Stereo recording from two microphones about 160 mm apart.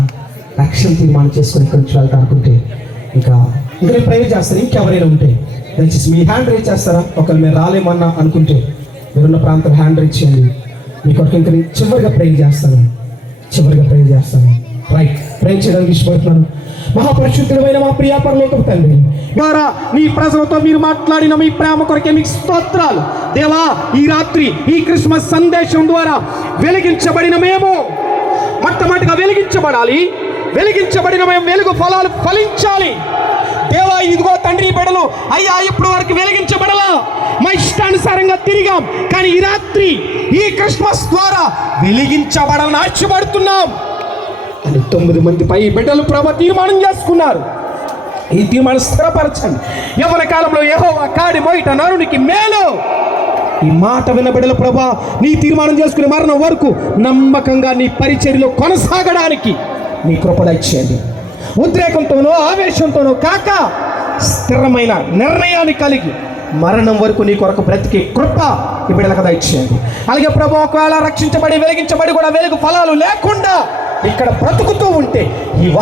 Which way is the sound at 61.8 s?
15° right (ahead or behind).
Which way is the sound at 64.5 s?
10° right (ahead or behind).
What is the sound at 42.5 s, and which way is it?
A man's voice, 15° left (ahead or behind).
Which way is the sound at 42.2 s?
5° right (ahead or behind).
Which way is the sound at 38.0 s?
40° right (ahead or behind).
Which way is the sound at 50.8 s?
10° right (ahead or behind).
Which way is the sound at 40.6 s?
Centre (ahead or behind).